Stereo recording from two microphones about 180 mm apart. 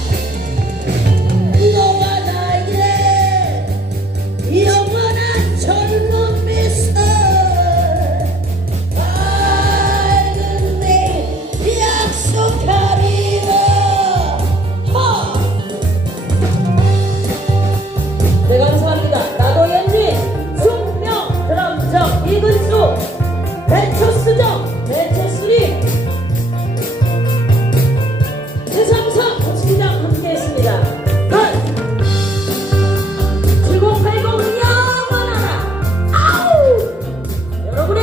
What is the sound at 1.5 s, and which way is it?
Music, 60° right (ahead or behind).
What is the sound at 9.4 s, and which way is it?
Music, 55° right (ahead or behind).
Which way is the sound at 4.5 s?
70° right (ahead or behind).